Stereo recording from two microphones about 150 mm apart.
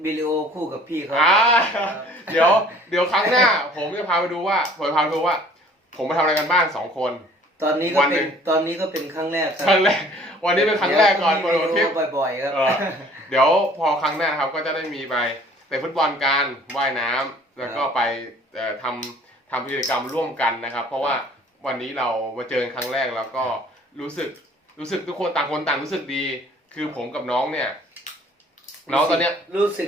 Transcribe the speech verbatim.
วิดีโอคู่กับพี่เขาเดี๋ยวเดี๋ยวครั้งหน้าผมจะพาไปดูว่าผมพาไปดูว่าผมไปทำอะไรกันบ้างสองคนตอนนี้ก็เป็นตอนนี้ก็เป็นครั้งแรกครั้งแรกวันนี้เป็นครั้งแรกก่อนโปรโมทคลิปบ่อยๆครับเดี๋ยวพอครั้งหน้าครับก็จะได้มีไปเตะฟุตบอลกันว่ายน้ำแล้วก็ไปทำทำกิจกรรมร่วมกันนะครับเพราะว่าวันนี้เรามาเจอครั้งแรกแล้วก็รู้สึกรู้สึกทุกคนต่างคนต่างรู้สึกดีคือผมกับน้องเนี่ยน้องตอนเนี้ยรู้สึก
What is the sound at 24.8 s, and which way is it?
Speech, 5° left (ahead or behind).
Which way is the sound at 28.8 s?
10° left (ahead or behind).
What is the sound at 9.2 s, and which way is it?
Speech, 15° right (ahead or behind).